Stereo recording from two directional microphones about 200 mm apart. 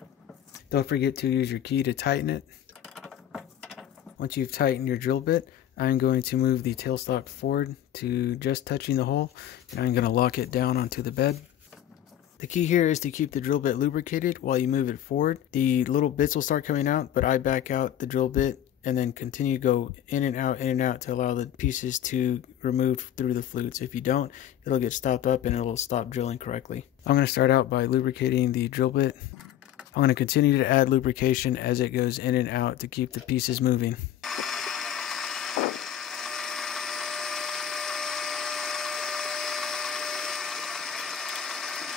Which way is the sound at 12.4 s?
35° left (ahead or behind).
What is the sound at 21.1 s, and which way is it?
Speech, 40° left (ahead or behind).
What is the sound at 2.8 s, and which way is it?
Mechanisms, centre (ahead or behind).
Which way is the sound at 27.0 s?
55° left (ahead or behind).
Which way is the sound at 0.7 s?
55° left (ahead or behind).